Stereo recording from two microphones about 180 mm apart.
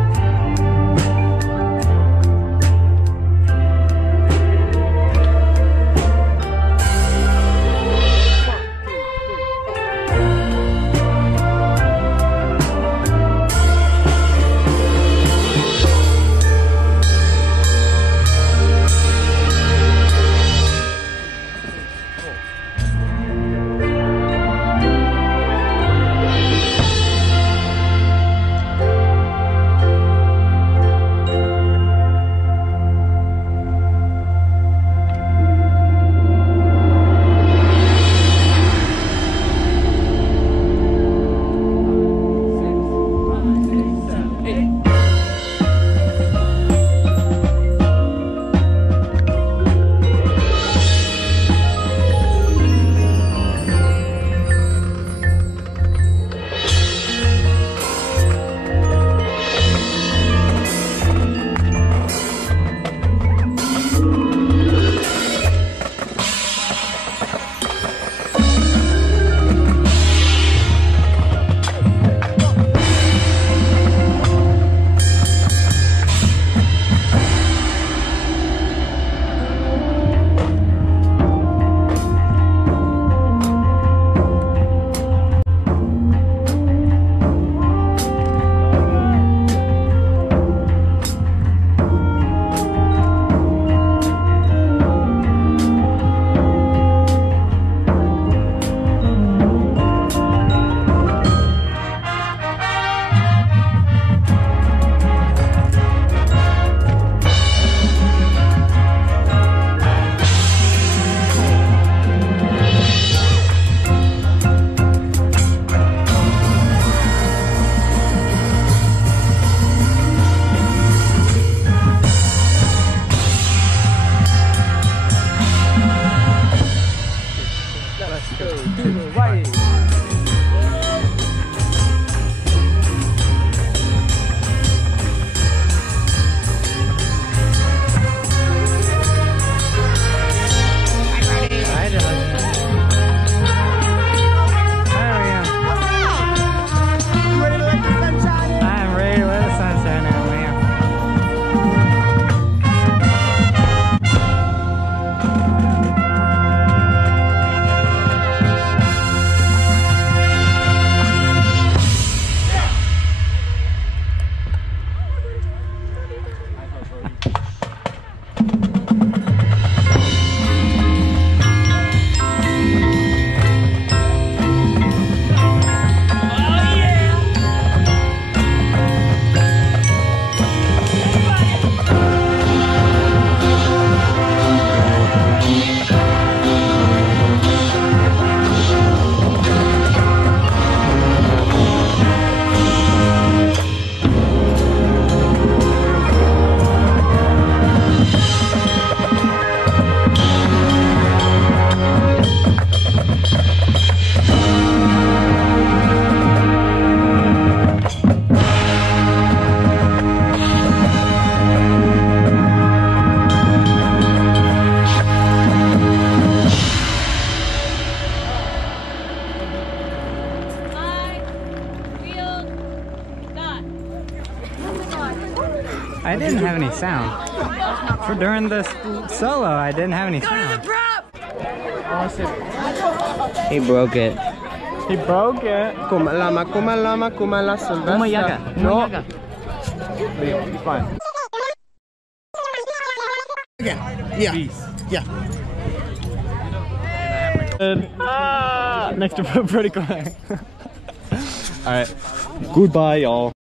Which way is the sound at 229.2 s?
10° right (ahead or behind).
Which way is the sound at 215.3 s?
Centre (ahead or behind).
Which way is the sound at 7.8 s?
5° left (ahead or behind).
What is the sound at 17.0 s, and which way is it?
Music, 10° left (ahead or behind).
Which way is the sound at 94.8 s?
Centre (ahead or behind).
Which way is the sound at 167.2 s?
Centre (ahead or behind).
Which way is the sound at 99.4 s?
Centre (ahead or behind).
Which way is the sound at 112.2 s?
Centre (ahead or behind).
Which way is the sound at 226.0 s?
Centre (ahead or behind).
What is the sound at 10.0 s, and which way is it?
Music, 10° left (ahead or behind).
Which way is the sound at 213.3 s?
Centre (ahead or behind).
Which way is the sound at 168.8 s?
25° left (ahead or behind).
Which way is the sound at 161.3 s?
5° left (ahead or behind).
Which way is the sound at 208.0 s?
5° left (ahead or behind).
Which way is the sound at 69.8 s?
Centre (ahead or behind).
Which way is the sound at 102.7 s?
5° left (ahead or behind).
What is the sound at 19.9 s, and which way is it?
Music, 5° right (ahead or behind).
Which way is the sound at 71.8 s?
Centre (ahead or behind).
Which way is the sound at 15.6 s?
25° left (ahead or behind).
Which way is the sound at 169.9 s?
Centre (ahead or behind).